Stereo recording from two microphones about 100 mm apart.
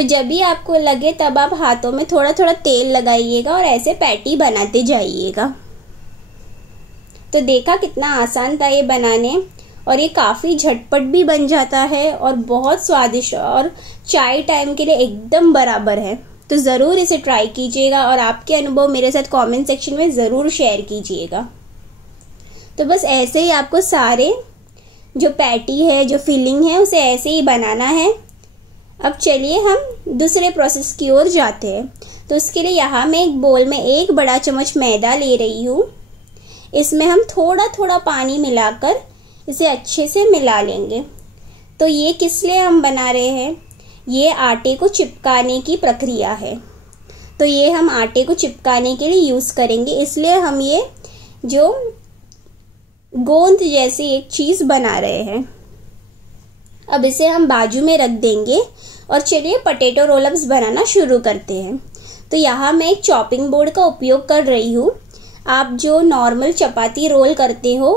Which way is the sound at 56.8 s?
55° right (ahead or behind).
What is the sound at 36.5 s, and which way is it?
A woman's voice, 40° right (ahead or behind).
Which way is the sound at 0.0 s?
50° right (ahead or behind).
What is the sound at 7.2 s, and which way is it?
A woman's voice, 50° right (ahead or behind).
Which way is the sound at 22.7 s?
45° right (ahead or behind).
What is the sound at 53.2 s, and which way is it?
A woman's voice, 45° right (ahead or behind).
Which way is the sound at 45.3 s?
50° right (ahead or behind).